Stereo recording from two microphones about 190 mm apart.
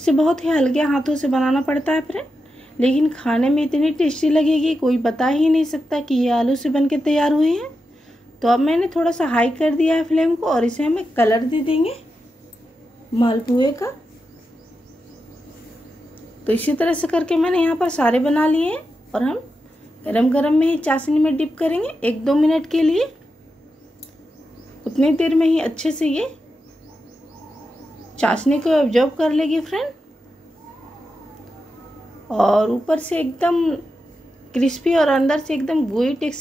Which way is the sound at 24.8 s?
5° left (ahead or behind).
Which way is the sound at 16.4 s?
10° left (ahead or behind).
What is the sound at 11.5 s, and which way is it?
Speech, 30° left (ahead or behind).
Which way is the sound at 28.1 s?
5° left (ahead or behind).